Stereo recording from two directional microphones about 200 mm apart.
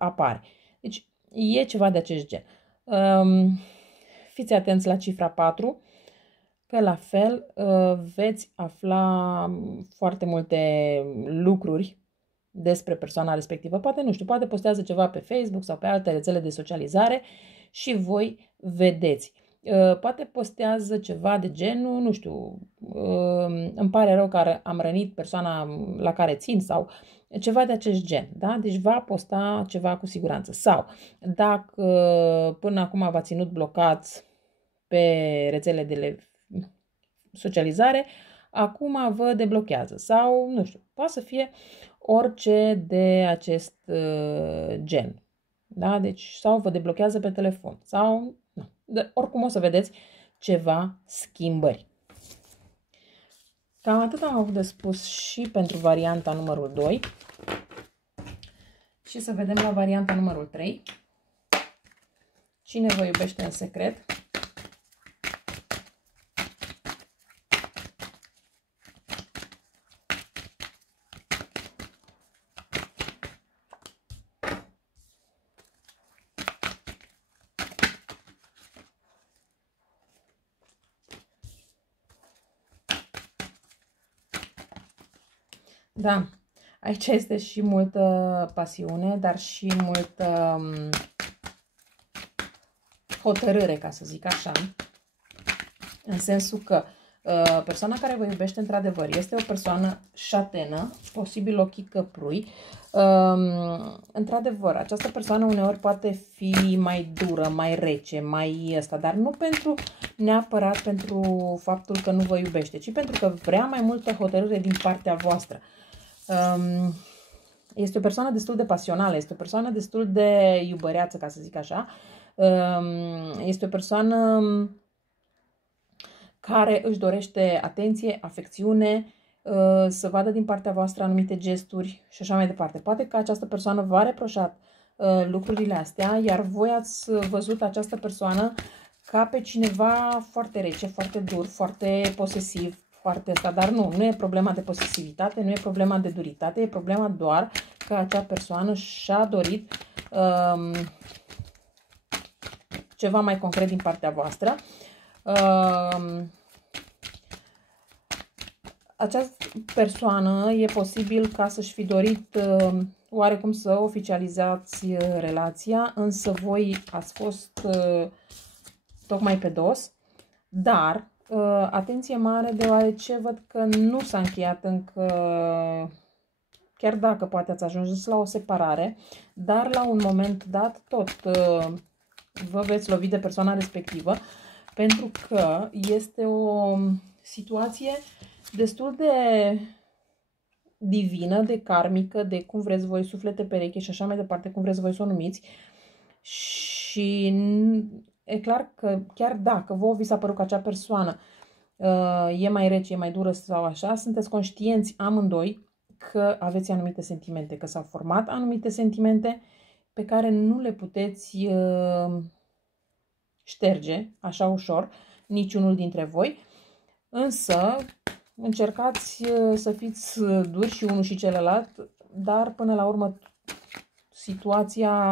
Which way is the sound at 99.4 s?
40° right (ahead or behind).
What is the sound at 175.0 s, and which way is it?
Speech, 40° right (ahead or behind).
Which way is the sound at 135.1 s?
30° right (ahead or behind).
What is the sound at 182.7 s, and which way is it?
Speech, 30° right (ahead or behind).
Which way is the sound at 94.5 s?
50° right (ahead or behind).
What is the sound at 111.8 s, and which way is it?
Speech, 55° right (ahead or behind).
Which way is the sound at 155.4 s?
30° right (ahead or behind).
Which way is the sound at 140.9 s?
50° right (ahead or behind).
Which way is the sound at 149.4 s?
55° right (ahead or behind).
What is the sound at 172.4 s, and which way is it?
Speech, 50° right (ahead or behind).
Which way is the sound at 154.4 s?
30° right (ahead or behind).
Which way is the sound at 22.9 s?
35° right (ahead or behind).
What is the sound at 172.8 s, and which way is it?
Speech, 35° right (ahead or behind).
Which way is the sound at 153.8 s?
35° right (ahead or behind).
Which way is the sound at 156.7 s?
50° right (ahead or behind).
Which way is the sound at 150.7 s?
55° right (ahead or behind).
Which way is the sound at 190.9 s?
30° right (ahead or behind).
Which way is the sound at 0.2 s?
35° right (ahead or behind).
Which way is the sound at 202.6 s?
30° right (ahead or behind).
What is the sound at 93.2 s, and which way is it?
Speech, 40° right (ahead or behind).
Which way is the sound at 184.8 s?
50° right (ahead or behind).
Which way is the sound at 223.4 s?
50° right (ahead or behind).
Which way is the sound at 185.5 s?
30° right (ahead or behind).